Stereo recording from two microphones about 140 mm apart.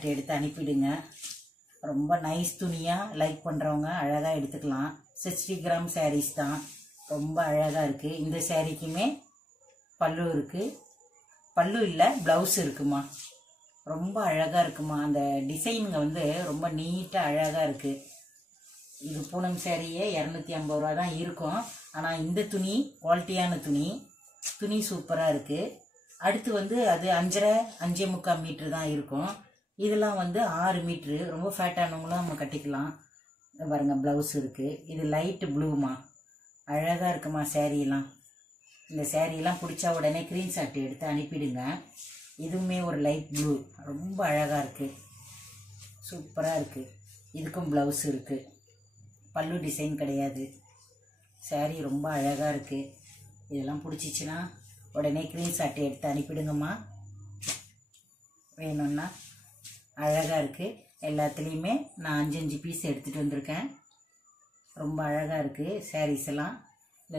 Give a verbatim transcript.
எடுத்து அனுப்பிடுங்க. ரொம்ப நைஸ் துணியாக லைக் பண்ணுறவங்க அழகாக எடுத்துக்கலாம். சிக்ஸ்டி கிராம் சாரீஸ் தான், ரொம்ப அழகாக இருக்குது. இந்த சாரீக்குமே பல்லு இருக்குது, பல்லு இல்லை ப்ளவுஸ் இருக்குமா. ரொம்ப அழகாக இருக்குமா. அந்த டிசைனுங்க வந்து ரொம்ப நீட்டாக அழகாக இருக்குது. இது பூனம் சாரியே இரநூத்தி ஐம்பது ரூபா தான் இருக்கும். ஆனால் இந்த துணி குவாலிட்டியான துணி, துணி சூப்பராக இருக்குது. அடுத்து வந்து அது அஞ்சரை அஞ்சே முக்கால் மீட்ரு தான் இருக்கும். இதெல்லாம் வந்து ஆறு மீட்ரு, ரொம்ப ஃபேட்டானவங்களும் நம்ம கட்டிக்கலாம். பாருங்க ப்ளவுஸ் இருக்குது. இது லைட்டு ப்ளூமா, அழகாக இருக்குமா சேரீலாம். இந்த சேரீலாம் பிடிச்சா உடனே ஸ்க்ரீன்ஷாட் எடுத்து அனுப்பிடுங்க. இதுவுமே ஒரு லைட் ப்ளூ, ரொம்ப அழகாக இருக்குது, சூப்பராக இருக்குது. இதுக்கும் ப்ளவுஸ் இருக்குது, பல்லு டிசைன் கிடையாது. சேரீ ரொம்ப அழகாக இருக்குது. இதெல்லாம் பிடிச்சிச்சின்னா உடனே ஸ்க்ரீன்ஷாட் எடுத்து அனுப்பிடுங்கம்மா. வேணும்னா அழகாக இருக்குது. எல்லாத்துலேயுமே நான் அஞ்சு அஞ்சு பீஸ் எடுத்துகிட்டு வந்திருக்கேன். ரொம்ப அழகாக இருக்குது சாரீஸ் எல்லாம்.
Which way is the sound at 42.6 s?
5° right (ahead or behind).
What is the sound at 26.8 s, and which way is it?
Speech, 15° right (ahead or behind).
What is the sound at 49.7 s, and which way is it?
Speech, centre (ahead or behind).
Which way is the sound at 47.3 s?
5° right (ahead or behind).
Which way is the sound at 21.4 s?
10° right (ahead or behind).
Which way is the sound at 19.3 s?
15° right (ahead or behind).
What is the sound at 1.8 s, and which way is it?
Speech, 5° right (ahead or behind).